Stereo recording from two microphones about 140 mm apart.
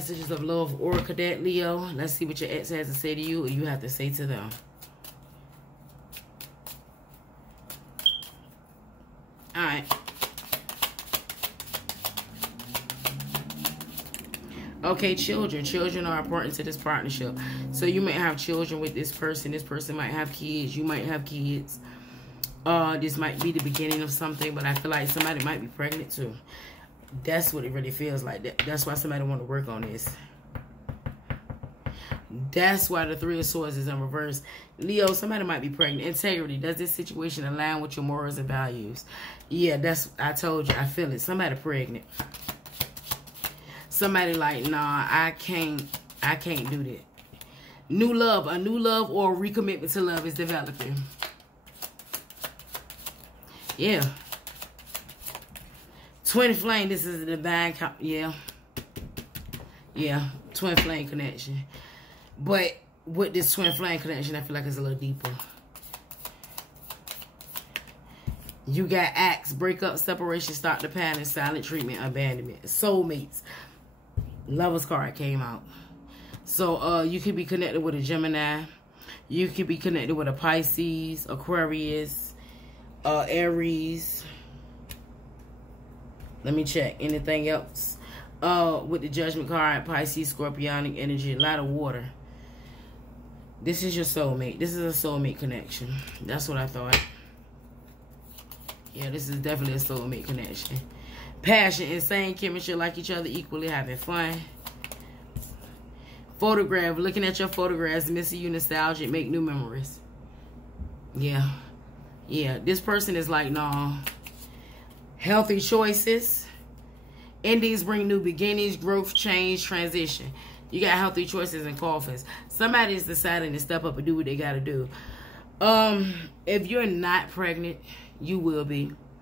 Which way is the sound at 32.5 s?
Centre (ahead or behind).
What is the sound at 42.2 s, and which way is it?
Shuffling cards, 40° left (ahead or behind).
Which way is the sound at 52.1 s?
45° left (ahead or behind).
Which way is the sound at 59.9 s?
Centre (ahead or behind).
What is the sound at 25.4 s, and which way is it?
Speech, centre (ahead or behind).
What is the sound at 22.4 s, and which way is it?
Speech, centre (ahead or behind).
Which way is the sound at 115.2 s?
5° left (ahead or behind).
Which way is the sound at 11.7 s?
45° left (ahead or behind).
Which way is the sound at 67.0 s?
50° left (ahead or behind).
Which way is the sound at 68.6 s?
Centre (ahead or behind).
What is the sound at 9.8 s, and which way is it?
Chopping, 45° left (ahead or behind).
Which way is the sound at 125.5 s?
10° left (ahead or behind).